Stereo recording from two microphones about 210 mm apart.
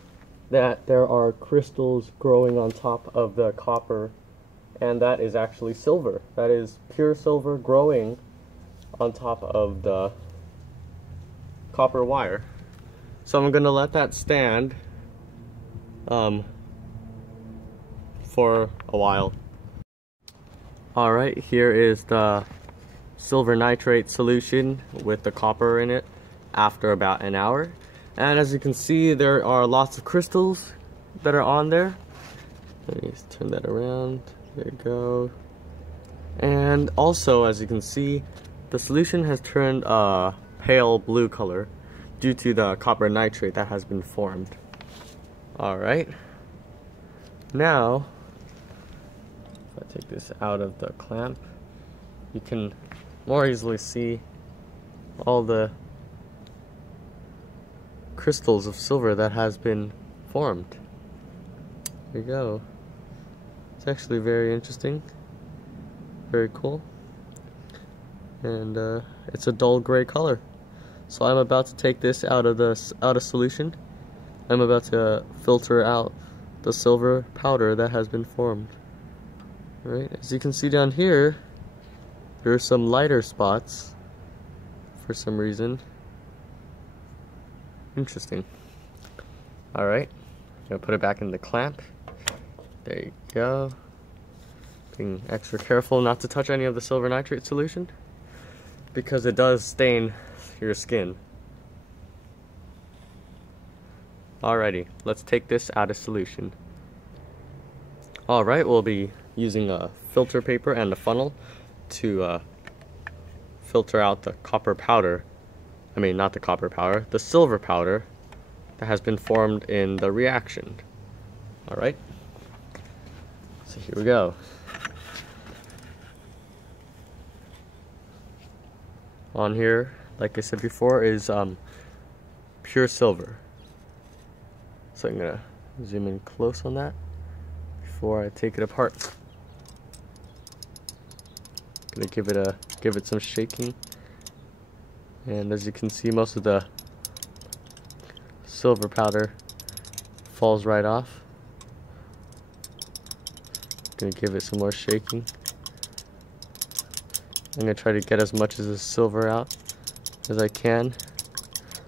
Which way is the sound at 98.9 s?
15° left (ahead or behind).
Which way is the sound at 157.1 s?
15° right (ahead or behind).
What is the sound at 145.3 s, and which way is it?
Speech, 5° left (ahead or behind).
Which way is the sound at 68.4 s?
15° left (ahead or behind).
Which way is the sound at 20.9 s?
10° right (ahead or behind).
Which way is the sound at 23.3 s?
10° right (ahead or behind).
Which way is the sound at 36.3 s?
20° right (ahead or behind).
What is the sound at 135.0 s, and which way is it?
Speech, 10° left (ahead or behind).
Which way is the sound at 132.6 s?
10° left (ahead or behind).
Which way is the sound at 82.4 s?
15° left (ahead or behind).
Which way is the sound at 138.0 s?
10° left (ahead or behind).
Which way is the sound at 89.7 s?
10° left (ahead or behind).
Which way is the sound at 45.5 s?
5° right (ahead or behind).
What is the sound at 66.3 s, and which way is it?
Speech, 15° left (ahead or behind).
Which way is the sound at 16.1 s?
35° right (ahead or behind).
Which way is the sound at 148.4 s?
5° left (ahead or behind).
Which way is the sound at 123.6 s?
5° left (ahead or behind).